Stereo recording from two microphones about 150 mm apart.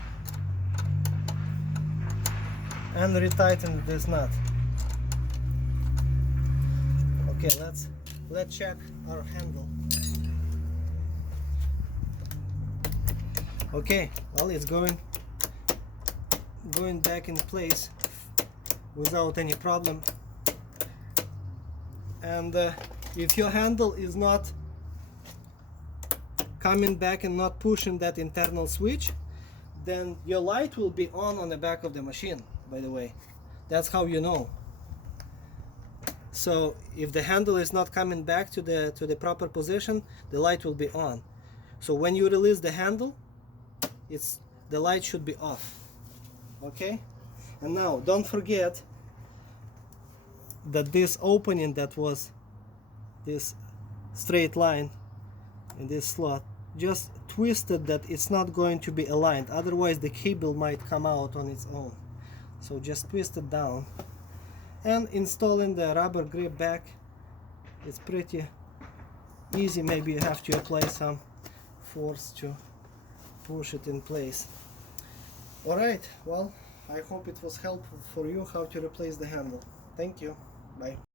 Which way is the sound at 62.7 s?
90° left.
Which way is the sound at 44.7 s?
90° left.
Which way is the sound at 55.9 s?
90° left.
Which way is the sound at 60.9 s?
90° left.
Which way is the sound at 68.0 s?
90° left.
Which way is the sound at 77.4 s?
90° left.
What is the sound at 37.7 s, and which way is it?
Speech, 90° left.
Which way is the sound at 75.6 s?
90° left.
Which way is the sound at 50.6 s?
80° left.